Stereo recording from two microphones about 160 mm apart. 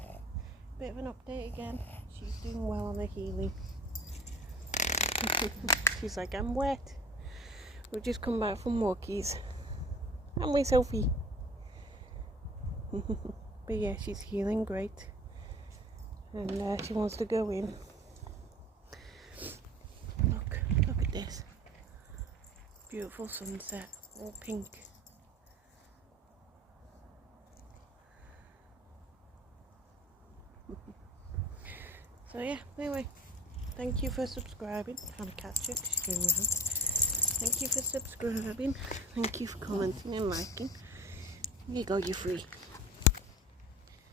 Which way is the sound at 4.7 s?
50° left (ahead or behind).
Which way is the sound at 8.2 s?
35° right (ahead or behind).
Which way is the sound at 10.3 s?
25° right (ahead or behind).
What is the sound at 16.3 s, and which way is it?
A woman's voice, 25° right (ahead or behind).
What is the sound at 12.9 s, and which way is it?
Speech, 30° right (ahead or behind).